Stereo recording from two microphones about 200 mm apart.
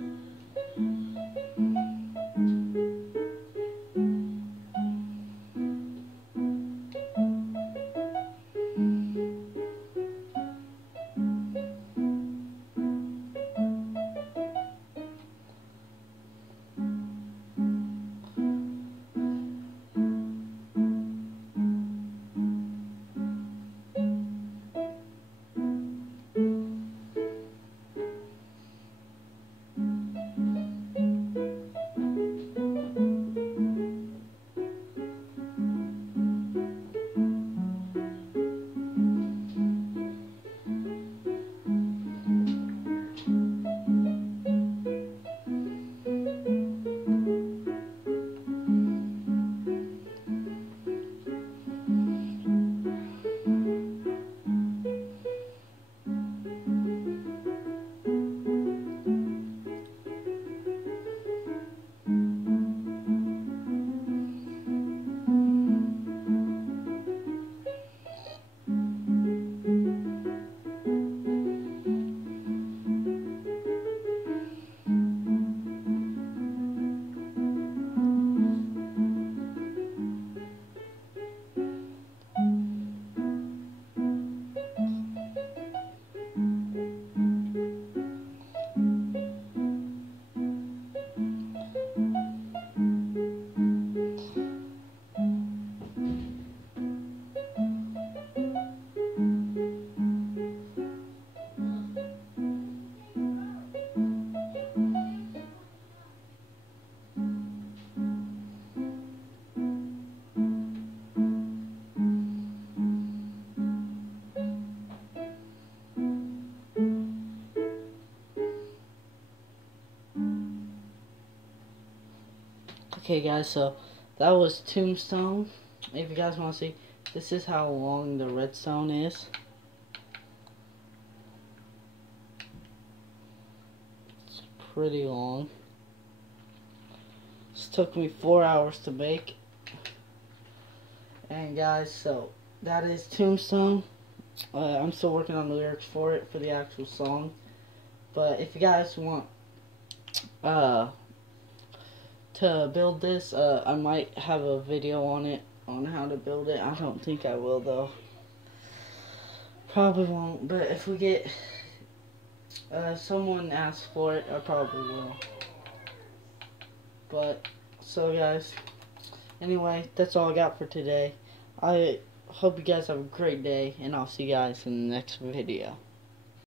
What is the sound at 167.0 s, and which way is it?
Speech, 45° right (ahead or behind).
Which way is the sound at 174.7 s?
Centre (ahead or behind).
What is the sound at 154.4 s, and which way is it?
Speech, 30° right (ahead or behind).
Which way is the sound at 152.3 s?
40° right (ahead or behind).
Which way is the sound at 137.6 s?
35° right (ahead or behind).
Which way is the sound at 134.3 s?
30° right (ahead or behind).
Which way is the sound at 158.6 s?
35° right (ahead or behind).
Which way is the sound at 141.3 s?
45° right (ahead or behind).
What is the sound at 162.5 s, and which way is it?
Speech, 50° right (ahead or behind).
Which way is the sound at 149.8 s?
40° right (ahead or behind).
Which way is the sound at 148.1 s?
45° right (ahead or behind).